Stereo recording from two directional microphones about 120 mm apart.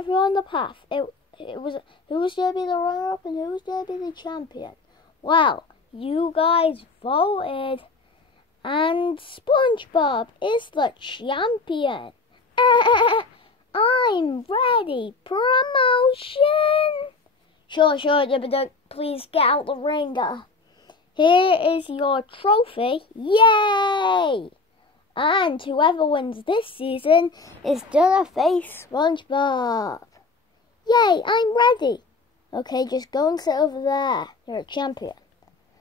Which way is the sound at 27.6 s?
Centre (ahead or behind).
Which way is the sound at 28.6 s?
15° left (ahead or behind).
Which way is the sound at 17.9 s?
45° left (ahead or behind).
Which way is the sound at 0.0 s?
40° left (ahead or behind).